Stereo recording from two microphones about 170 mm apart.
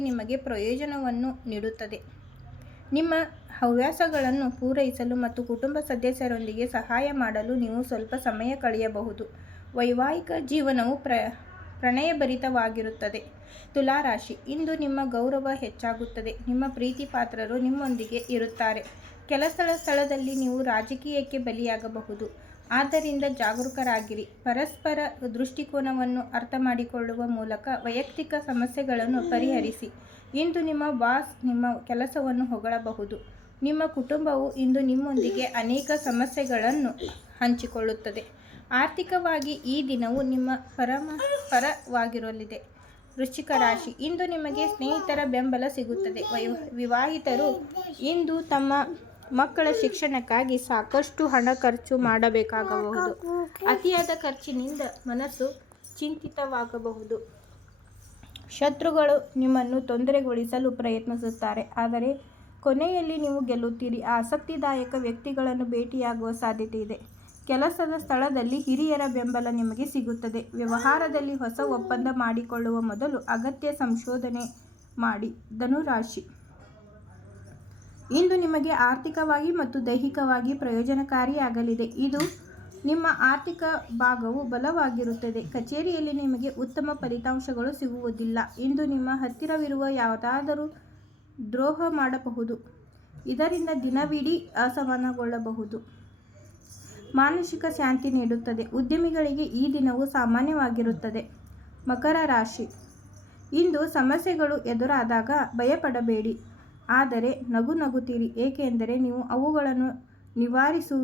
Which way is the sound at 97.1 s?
15° left (ahead or behind).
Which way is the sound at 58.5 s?
5° left (ahead or behind).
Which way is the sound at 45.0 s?
10° left (ahead or behind).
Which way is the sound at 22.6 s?
10° left (ahead or behind).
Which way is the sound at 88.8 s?
15° left (ahead or behind).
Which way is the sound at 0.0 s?
5° left (ahead or behind).